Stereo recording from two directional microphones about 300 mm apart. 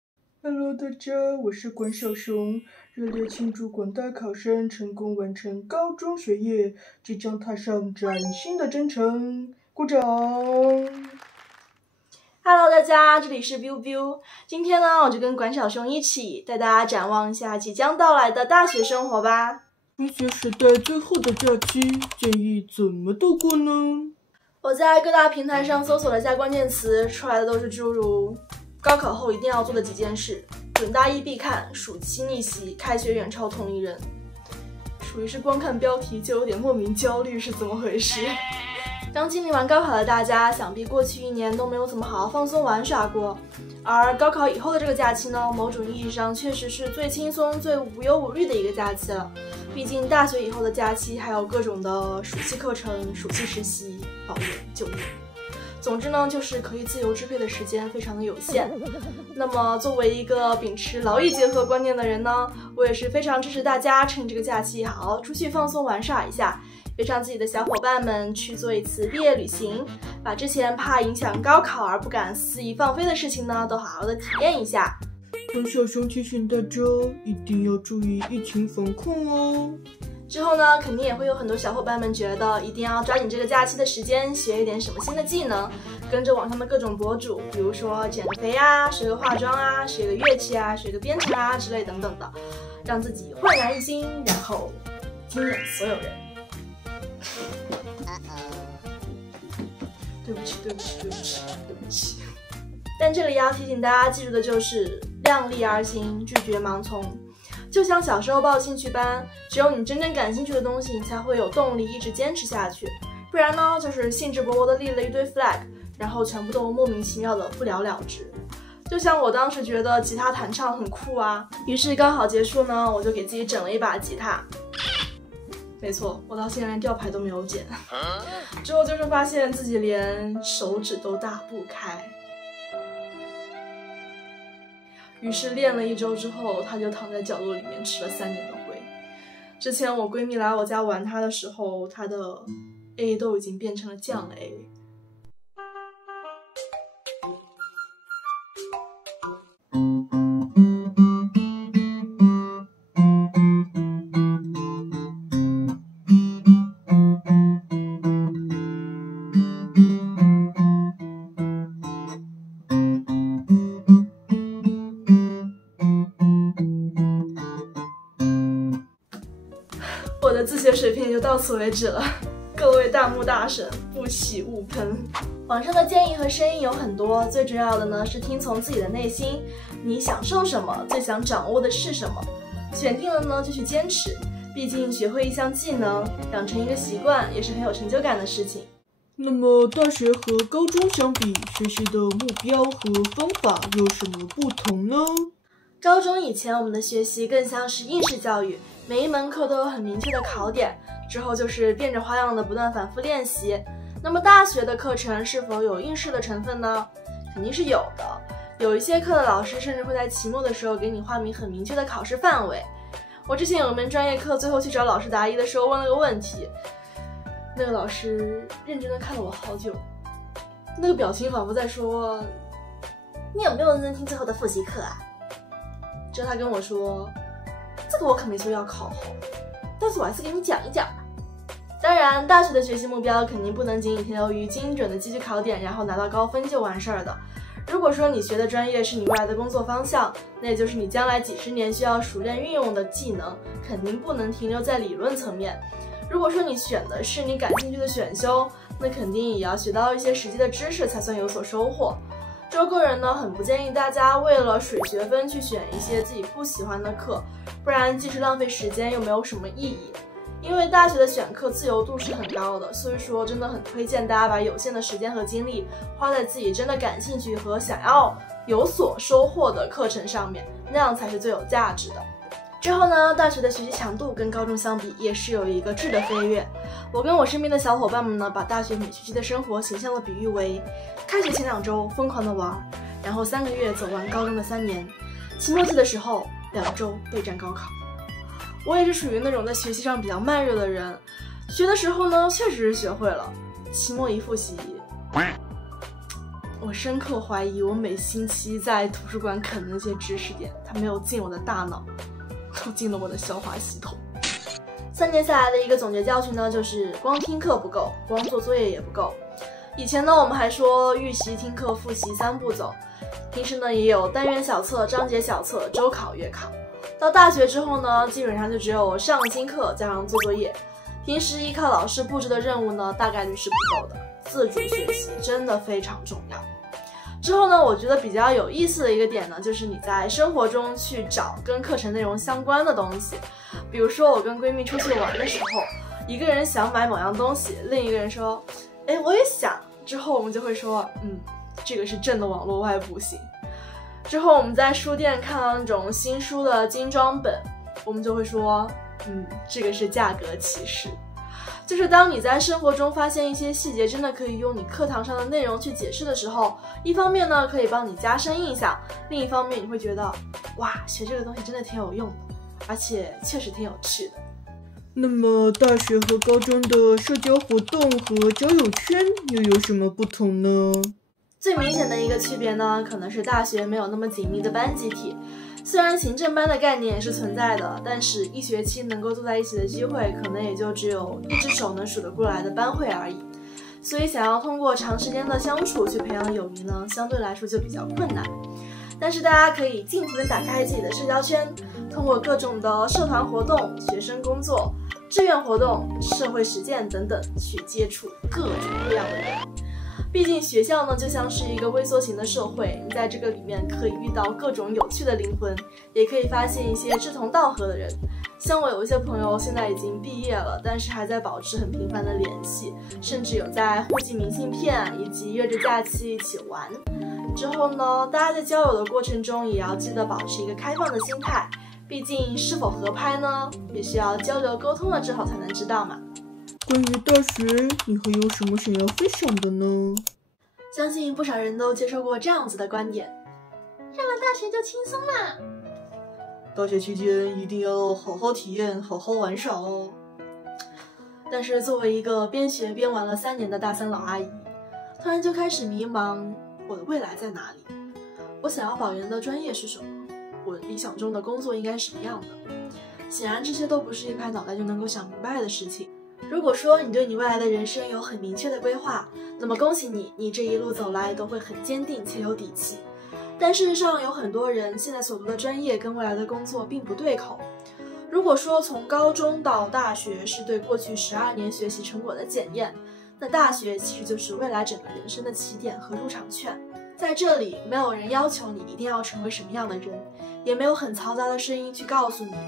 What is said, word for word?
Hello， 大家，我是关少雄，热烈庆祝广大考生成功完成高中学业，即将踏上崭新的征程，鼓掌 ！Hello， 大家，这里是 biu biu， 今天呢，我就跟关少雄一起带大家展望一下即将到来的大学生活吧。大学时代最后的假期，建议怎么度过呢？我在各大平台上搜索了一下关键词，出来的都是诸如高考后一定要做的几件事，准大一必看，暑期逆袭，开学远超同龄人。属于是光看标题就有点莫名焦虑，是怎么回事？刚经历完高考的大家，想必过去一年都没有怎么好好放松玩耍过，而高考以后的这个假期呢，某种意义上确实是最轻松、最无忧无虑的一个假期了。毕竟大学以后的假期还有各种的暑期课程、暑期实习、保研、就业。总之呢，就是可以自由支配的时间非常的有限。那么作为一个秉持劳逸结合观念的人呢，我也是非常支持大家趁这个假期好好出去放松玩耍一下，约上自己的小伙伴们去做一次毕业旅行，把之前怕影响高考而不敢肆意放飞的事情呢，都好好的体验一下。关少雄提醒大家一定要注意疫情防控哦。之后呢，肯定也会有很多小伙伴们觉得一定要抓紧这个假期的时间，学一点什么新的技能，跟着网上的各种博主，比如说减个肥啊，学个化妆啊，学个乐器啊，学个编程啊之类等等的，让自己焕然一新，然后惊艳所有人。对不起，对不起，对不起，对不起。但这里要提醒大家记住的就是量力而行，拒绝盲从。就像小时候报兴趣班，只有你真正感兴趣的东西，你才会有动力一直坚持下去。不然呢，就是兴致勃勃的立了一堆 flag， 然后全部都莫名其妙的不了了之。就像我当时觉得吉他弹唱很酷啊，于是高考结束呢，我就给自己整了一把吉他。没错，我到现在连吊牌都没有剪。之后就是发现自己连手指都打不开。于是练了一周之后，他就躺在角落里面吃了三年的灰。之前我闺蜜来我家玩他的时候，他的 A 都已经变成了降 A。我的自学水平也就到此为止了，各位大木大神不喜勿喷。网上的建议和声音有很多，最重要的呢是听从自己的内心，你享受什么，最想掌握的是什么，选定了呢就去坚持，毕竟学会一项技能，养成一个习惯也是很有成就感的事情。那么大学和高中相比，学习的目标和方法有什么不同呢？高中以前我们的学习更像是应试教育，每一门课都有很明确的考点，之后就是变着花样的不断反复练习。那么大学的课程是否有应试的成分呢？肯定是有的，有一些课的老师甚至会在期末的时候给你画明很明确的考试范围。我之前有一门专业课，最后去找老师答疑的时候问了个问题，那个老师认真的看了我好久，那个表情仿佛在说，你有没有认真听最后的复习课啊？之后他跟我说，这个我可没说要考好，但是我还是给你讲一讲吧。当然，大学的学习目标肯定不能仅仅停留于精准的记取考点，然后拿到高分就完事儿的。如果说你学的专业是你未来的工作方向，那也就是你将来几十年需要熟练运用的技能，肯定不能停留在理论层面。如果说你选的是你感兴趣的选修，那肯定也要学到一些实际的知识才算有所收获。就个人呢，很不建议大家为了水学分去选一些自己不喜欢的课，不然既是浪费时间，又没有什么意义。 因为大学的选课自由度是很高的，所以说真的很推荐大家把有限的时间和精力花在自己真的感兴趣和想要有所收获的课程上面，那样才是最有价值的。之后呢，大学的学习强度跟高中相比也是有一个质的飞跃。我跟我身边的小伙伴们呢，把大学每学期的生活形象的比喻为开学前两周疯狂的玩，然后三个月走完高中的三年，期末季的时候两周备战高考。我也是属于那种在学习上比较慢热的人，学的时候呢确实是学会了，期末一复习，我深刻怀疑我每星期在图书馆啃的那些知识点，它没有进我的大脑，都进了我的消化系统。三年下来的一个总结教训呢，就是光听课不够，光做作业也不够。以前呢我们还说预习、听课、复习三步走，平时呢也有单元小测、章节小测、周考、月考。到大学之后呢，基本上就只有上听课加上做作业，平时依靠老师布置的任务呢，大概率是不够的。自主学习真的非常重要。之后呢，我觉得比较有意思的一个点呢，就是你在生活中去找跟课程内容相关的东西。比如说我跟闺蜜出去玩的时候，一个人想买某样东西，另一个人说，哎，我也想。之后我们就会说，嗯，这个是正的网络外部型。之后我们在书店看到那种新书的精装本，我们就会说，嗯，这个是价格歧视。就是当你在生活中发现一些细节真的可以用你课堂上的内容去解释的时候，一方面呢可以帮你加深印象，另一方面你会觉得，哇，学这个东西真的挺有用的，而且确实挺有趣的。那么大学和高中的社交活动和交友圈又有什么不同呢？最明显的一个区别呢，可能是大学没有那么紧密的班集体。虽然行政班的概念也是存在的，但是一学期能够坐在一起的机会，可能也就只有一只手能数得过来的班会而已。所以想要通过长时间的相处去培养友谊呢，相对来说就比较困难。但是大家可以尽情的打开自己的社交圈，通过各种的社团活动、学生工作、志愿活动、社会实践等等，去接触各种各样的人。毕竟学校呢就像是一个微缩型的社会，你在这个里面可以遇到各种有趣的灵魂，也可以发现一些志同道合的人。像我有一些朋友现在已经毕业了，但是还在保持很频繁的联系，甚至有在互寄明信片，以及约着假期一起玩。之后呢，大家在交友的过程中也要记得保持一个开放的心态，毕竟是否合拍呢，也是要交流沟通了之后才能知道嘛。关于大学，你还有什么想要分享的呢？相信不少人都接受过这样子的观点，上了大学就轻松啦。大学期间一定要好好体验，好好玩耍哦。但是作为一个边学边玩了三年的大三老阿姨，突然就开始迷茫，我的未来在哪里？我想要保研的专业是什么？我理想中的工作应该是什么样的？显然这些都不是一拍脑袋就能够想明白的事情。如果说你对你未来的人生有很明确的规划，那么恭喜你，你这一路走来都会很坚定且有底气。但事实上有很多人现在所读的专业跟未来的工作并不对口。如果说从高中到大学是对过去十二年学习成果的检验，那大学其实就是未来整个人生的起点和入场券。在这里没有人要求你一定要成为什么样的人，也没有很嘈杂的声音去告诉你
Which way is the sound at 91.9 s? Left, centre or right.
Centre.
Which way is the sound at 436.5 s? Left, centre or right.
Centre.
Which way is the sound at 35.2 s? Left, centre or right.
Centre.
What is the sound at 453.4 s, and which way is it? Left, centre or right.
Speech, centre.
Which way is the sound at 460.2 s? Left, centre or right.
Centre.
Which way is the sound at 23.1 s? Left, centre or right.
Left.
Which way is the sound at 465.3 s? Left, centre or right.
Centre.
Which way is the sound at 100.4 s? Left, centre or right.
Centre.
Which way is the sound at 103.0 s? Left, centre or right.
Centre.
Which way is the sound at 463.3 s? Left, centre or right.
Centre.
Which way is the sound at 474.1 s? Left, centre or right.
Centre.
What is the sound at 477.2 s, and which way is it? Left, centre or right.
Speech, centre.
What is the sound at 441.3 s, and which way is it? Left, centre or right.
Speech, centre.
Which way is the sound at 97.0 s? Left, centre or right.
Centre.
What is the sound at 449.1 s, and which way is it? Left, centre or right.
Speech, centre.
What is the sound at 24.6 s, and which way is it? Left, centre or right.
Speech, centre.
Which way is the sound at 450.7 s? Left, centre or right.
Centre.